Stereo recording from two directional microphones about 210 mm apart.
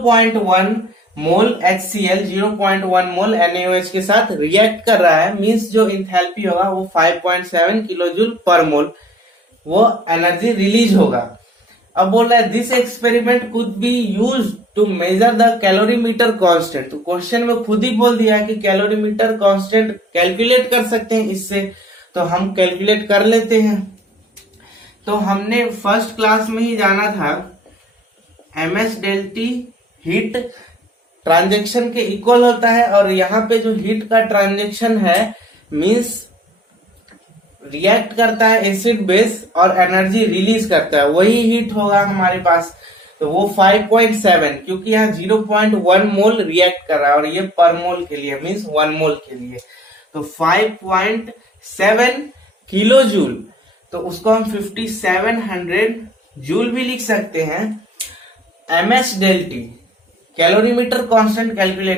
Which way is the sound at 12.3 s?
15° right (ahead or behind).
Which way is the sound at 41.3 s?
20° right (ahead or behind).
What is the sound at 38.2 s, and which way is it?
Speech, 25° right (ahead or behind).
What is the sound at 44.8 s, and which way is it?
Speech, 15° right (ahead or behind).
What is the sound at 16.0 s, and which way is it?
Speech, 20° right (ahead or behind).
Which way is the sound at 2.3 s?
10° right (ahead or behind).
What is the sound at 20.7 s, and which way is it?
Speech, 25° right (ahead or behind).